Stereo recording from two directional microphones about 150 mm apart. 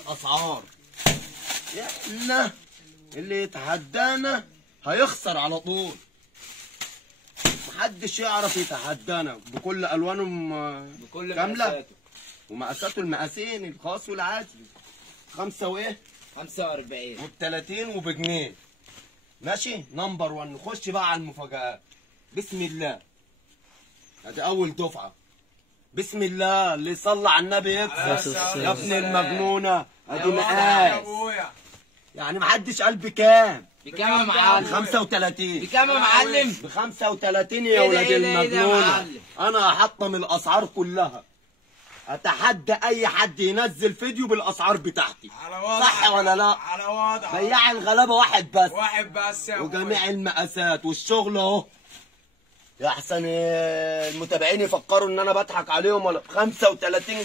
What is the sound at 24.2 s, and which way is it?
Speech, 30° right (ahead or behind).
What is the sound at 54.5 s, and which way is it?
A man's voice, 20° left (ahead or behind).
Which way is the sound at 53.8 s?
Centre (ahead or behind).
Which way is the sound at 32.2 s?
15° right (ahead or behind).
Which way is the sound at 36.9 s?
40° right (ahead or behind).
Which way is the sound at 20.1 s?
10° right (ahead or behind).